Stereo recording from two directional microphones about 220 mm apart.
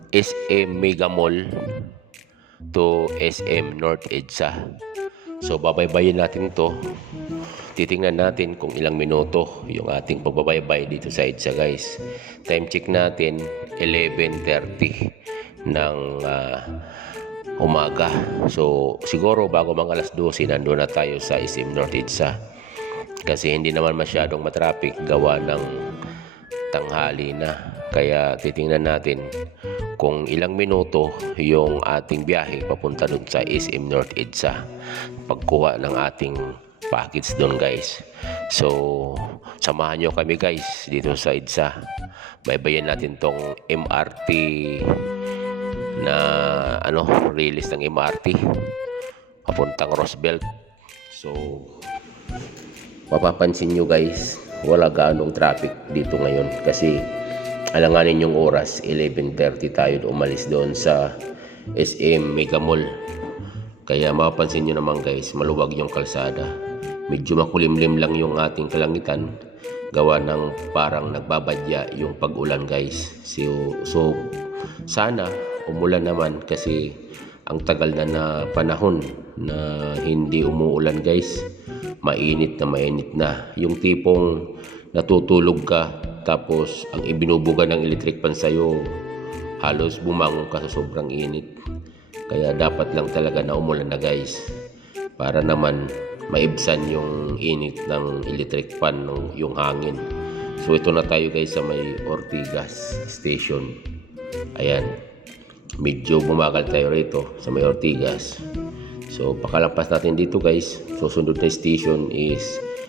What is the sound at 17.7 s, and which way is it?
Speech, 45° right (ahead or behind).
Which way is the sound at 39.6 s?
45° right (ahead or behind).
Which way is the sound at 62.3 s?
25° right (ahead or behind).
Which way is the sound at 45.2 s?
Centre (ahead or behind).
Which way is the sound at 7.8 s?
40° right (ahead or behind).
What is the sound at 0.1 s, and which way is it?
Speech, 45° right (ahead or behind).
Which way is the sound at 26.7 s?
45° right (ahead or behind).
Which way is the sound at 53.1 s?
10° right (ahead or behind).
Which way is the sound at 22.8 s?
40° right (ahead or behind).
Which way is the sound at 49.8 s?
45° right (ahead or behind).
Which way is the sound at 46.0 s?
45° right (ahead or behind).